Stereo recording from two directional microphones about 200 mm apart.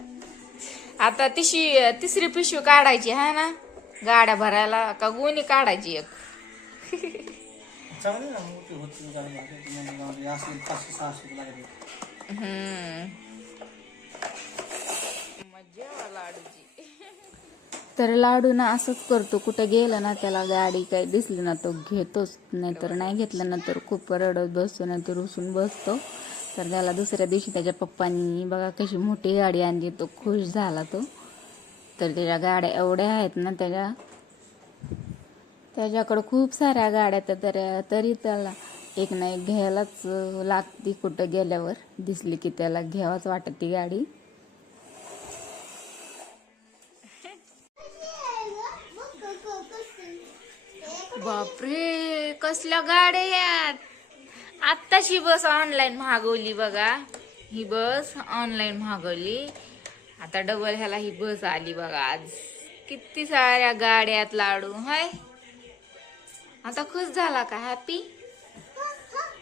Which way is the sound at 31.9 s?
20° left (ahead or behind).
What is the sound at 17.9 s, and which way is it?
A woman's voice, 15° left (ahead or behind).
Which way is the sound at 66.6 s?
Centre (ahead or behind).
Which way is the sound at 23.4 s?
20° left (ahead or behind).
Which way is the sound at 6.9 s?
5° left (ahead or behind).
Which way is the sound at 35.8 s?
20° left (ahead or behind).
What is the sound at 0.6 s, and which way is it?
A woman's voice, centre (ahead or behind).